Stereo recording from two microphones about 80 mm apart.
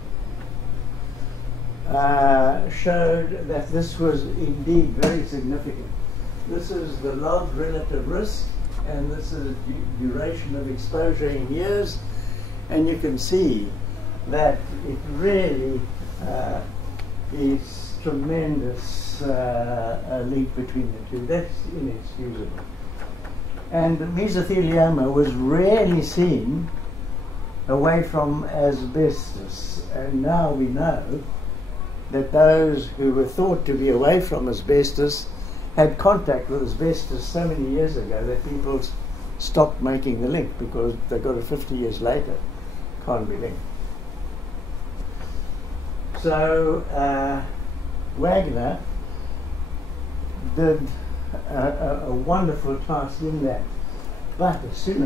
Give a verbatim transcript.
uh, showed that this was indeed very significant. This is the log relative risk, and this is du duration of exposure in years, and you can see that it really uh, is tremendous uh, a link between the two. That's inexcusable. And mesothelioma was rarely seen away from asbestos, and now we know that those who were thought to be away from asbestos had contact with asbestos so many years ago that people stopped making the link because they got it fifty years later. Can't be linked. So uh, Wagner did a, a, a wonderful task in that, but as soon as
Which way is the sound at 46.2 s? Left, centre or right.
Left.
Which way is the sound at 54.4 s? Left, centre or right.
Left.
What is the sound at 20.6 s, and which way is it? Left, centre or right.
Speech, left.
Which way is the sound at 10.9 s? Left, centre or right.
Left.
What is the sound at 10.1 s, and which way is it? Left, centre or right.
Mantra, left.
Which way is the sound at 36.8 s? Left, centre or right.
Left.